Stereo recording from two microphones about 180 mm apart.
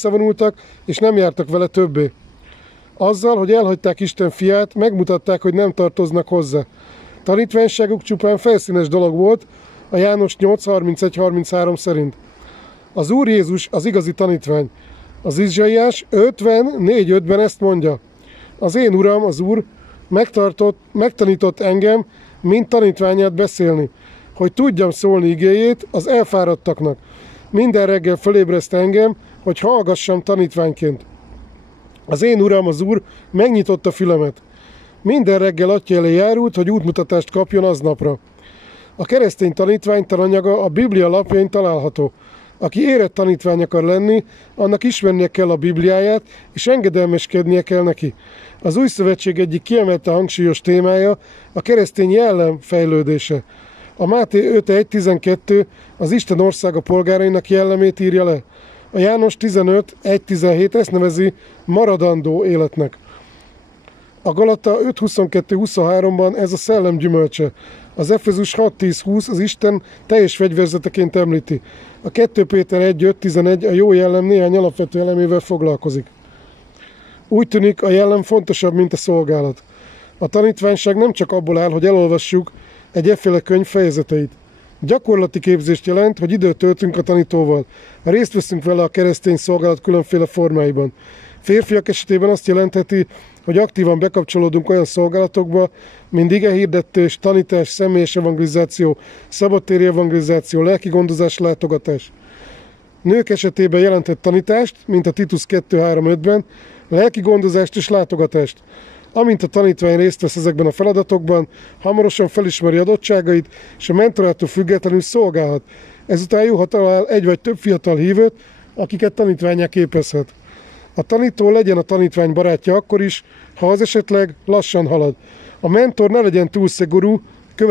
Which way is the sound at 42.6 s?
40° left (ahead or behind).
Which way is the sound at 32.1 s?
40° left (ahead or behind).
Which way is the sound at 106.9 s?
45° left (ahead or behind).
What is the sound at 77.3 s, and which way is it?
A man's voice, 40° left (ahead or behind).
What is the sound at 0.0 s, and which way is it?
Speech, 40° left (ahead or behind).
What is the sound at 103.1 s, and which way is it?
Speech, 50° left (ahead or behind).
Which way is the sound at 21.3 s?
35° left (ahead or behind).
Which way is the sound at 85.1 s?
40° left (ahead or behind).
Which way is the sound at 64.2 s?
40° left (ahead or behind).